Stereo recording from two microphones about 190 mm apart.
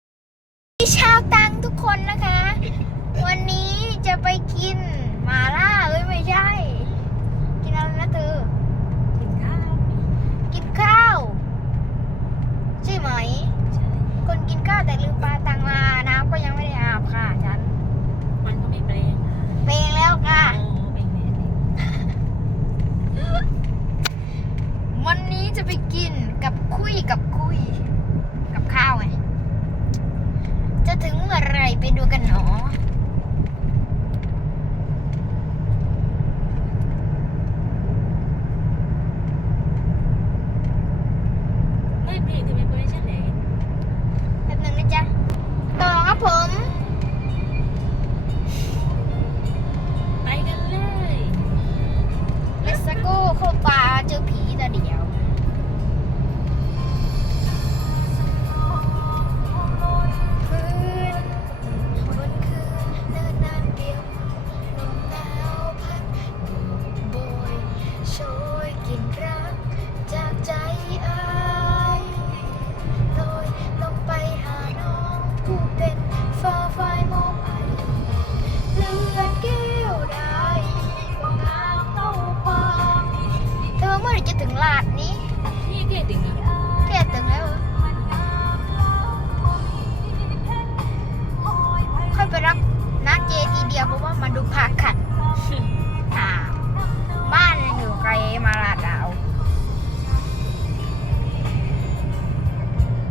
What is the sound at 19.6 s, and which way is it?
Speech, 15° right (ahead or behind).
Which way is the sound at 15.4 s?
15° right (ahead or behind).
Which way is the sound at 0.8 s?
5° right (ahead or behind).